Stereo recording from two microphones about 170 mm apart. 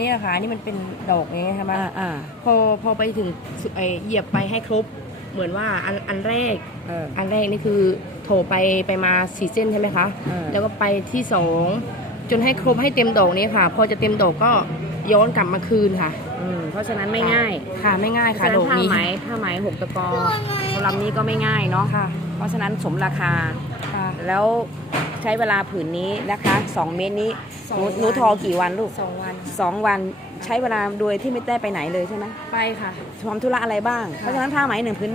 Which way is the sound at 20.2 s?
30° left (ahead or behind).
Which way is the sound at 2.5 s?
60° left (ahead or behind).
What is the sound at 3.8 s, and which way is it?
A woman's voice, 45° left (ahead or behind).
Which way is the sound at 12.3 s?
55° left (ahead or behind).